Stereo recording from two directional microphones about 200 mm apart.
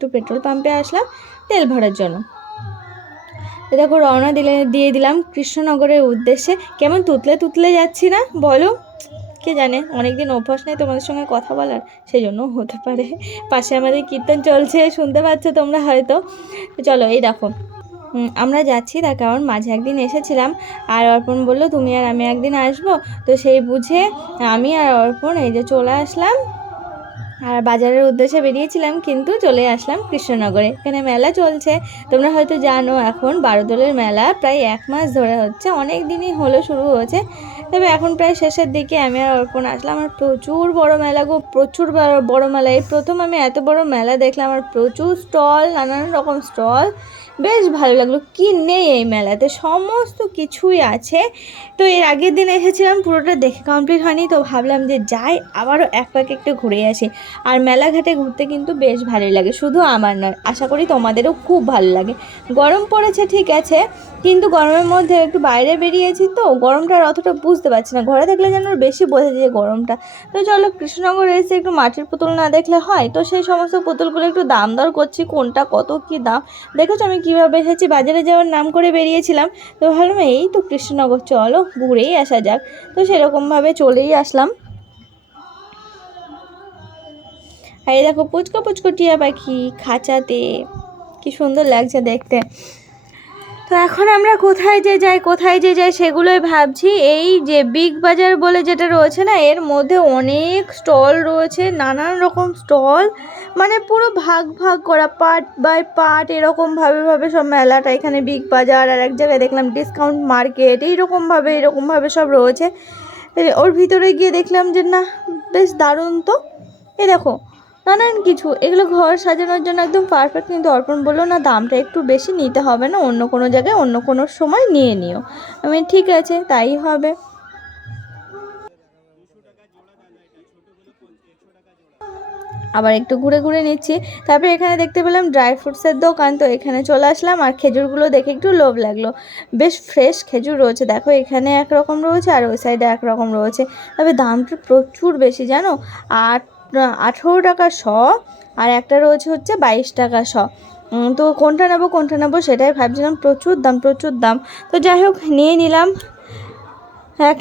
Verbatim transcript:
একটু পেট্রোল পাম্পে আসলাম তেল ভরার জন্য। তো দেখো রওনা দিলে দিয়ে দিলাম কৃষ্ণনগরের উদ্দেশ্যে। কেমন তুতলে তুতলে যাচ্ছি না বলো? কে জানে, অনেক দিন অভ্যাস নেই তোমাদের সঙ্গে কথা বলার, সেই জন্য হতে পারে। পাশে আমাদের কীর্তন চলছে, শুনতে পাচ্ছ তোমরা হয়তো। তো চলো এই দেখো আমরা যাচ্ছি, তার কারণ মাঝে একদিন এসেছিলাম আর অর্পণ বললো তুমি আর আমি একদিন আসবো, তো সেই বুঝে আমি আর অর্পণ এই যে চলে আসলাম। আর বাজারের উদ্দেশ্যে বেরিয়েছিলাম কিন্তু চলে আসলাম কৃষ্ণনগরে। এখানে মেলা চলছে, তোমরা হয়তো জানো এখন বারোদোলের মেলা প্রায় এক মাস ধরে হচ্ছে, অনেক দিনই হলো শুরু হয়েছে, তবে এখন প্রায় শেষের দিকে আমি আর অর্পণ আসলাম। আর প্রচুর বড় মেলা গো, প্রচুর বড় মেলা। এই প্রথম আমি এত বড় মেলা দেখলাম, আর প্রচুর স্টল, নানান রকম স্টল, বেশ ভালো লাগলো। কি নেই এই মেলাতে, সমস্ত কিছুই আছে। তো এর আগের দিন এসেছিলাম, পুরোটা দেখে কমপ্লিট হয়নি, তো ভাবলাম যে যাই আবারও এক পাক একটু ঘুরে আসি। আর মেলাঘাটে ঘুরতে কিন্তু বেশ ভালোই লাগে, শুধু আমার নয়, আশা করি তোমাদেরও খুব ভালো লাগে। গরম পড়েছে ঠিক আছে, কিন্তু গরমের মধ্যে একটু বাইরে বেরিয়েছি তো গরমটা আর অতটা বুঝতে পারছি না, ঘরে থাকলে যেন বেশি বোঝা যায় গরমটা। তো চলো কৃষ্ণনগরে এসে একটু মাটির পুতুল না দেখলে হয়, তো সেই সমস্ত পুতুলগুলো একটু দাম দর করছি, কোনটা কত কি দাম। দেখেছো আমি কীভাবে এসেছি, বাজারে যাওয়ার নাম করে বেরিয়েছিলাম, তো ভাবলাম এই তো কৃষ্ণনগর চলো ঘুরেই আসা যাক। তো সেরকমভাবে চলেই আসলাম। আর এই দেখো পুচকো পুচকো টিয়া পাখি খাঁচাতে, কি সুন্দর লাগছে দেখতে। তো এখন আমরা কোথায় যে যাই কোথায় যে যাই সেগুলোই ভাবছি। এই যে বিগ বাজার বলে যেটা রয়েছে না, এর মধ্যে অনেক স্টল রয়েছে, নানান রকম স্টল, মানে পুরো ভাগ ভাগ করা, পার্ট বাই পার্ট এরকমভাবে ভাবে সব মেলাটা। এখানে বিগ বাজার, আর এক জায়গায় দেখলাম ডিসকাউন্ট মার্কেট, এইরকমভাবে এরকমভাবে সব রয়েছে। ওর ভিতরে গিয়ে দেখলাম যে না বেশ দারুণ। তো এ দেখো নানান কিছু, এগুলো ঘর সাজানোর জন্য একদম পারফেক্ট। কিন্তু অর্পণ বললো না দামটা একটু বেশি নিতে হবে না, অন্য কোনো জায়গায় অন্য কোনো সময় নিয়ে নিও। আমি ঠিক আছে তাই হবে। আবার একটু ঘুরে ঘুরে নিচ্ছি। তারপরে এখানে দেখতে পেলাম ড্রাই ফ্রুটসের দোকান, তো এখানে চলে আসলাম। আর খেজুরগুলো দেখে একটু লোভ লাগলো, বেশ ফ্রেশ খেজুর রয়েছে। দেখো এখানে একরকম রয়েছে আর ওই সাইডে একরকম রয়েছে, তবে দামটা প্রচুর বেশি জানো। আট আঠেরো টাকা শ, আর একটা রয়েছে হচ্ছে বাইশ টাকা শ। তো কোনটা নেবো কোনটা নেবো সেটাই ভাবছিলাম, প্রচুর দাম প্রচুর দাম। তো যাই হোক নিয়ে নিলাম। এক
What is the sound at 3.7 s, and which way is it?
A woman's voice, 30° right (ahead or behind).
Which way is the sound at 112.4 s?
15° left (ahead or behind).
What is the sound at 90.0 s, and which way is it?
A woman's voice, 25° right (ahead or behind).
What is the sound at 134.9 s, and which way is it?
A woman's voice, 20° left (ahead or behind).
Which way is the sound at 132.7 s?
20° left (ahead or behind).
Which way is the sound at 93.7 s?
15° right (ahead or behind).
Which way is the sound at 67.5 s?
20° right (ahead or behind).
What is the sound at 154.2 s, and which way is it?
A woman's voice, centre (ahead or behind).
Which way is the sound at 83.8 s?
15° right (ahead or behind).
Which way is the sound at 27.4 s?
30° right (ahead or behind).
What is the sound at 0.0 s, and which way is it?
A woman's voice, 30° right (ahead or behind).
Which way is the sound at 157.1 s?
10° right (ahead or behind).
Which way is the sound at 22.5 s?
30° right (ahead or behind).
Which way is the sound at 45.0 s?
25° right (ahead or behind).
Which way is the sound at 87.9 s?
30° right (ahead or behind).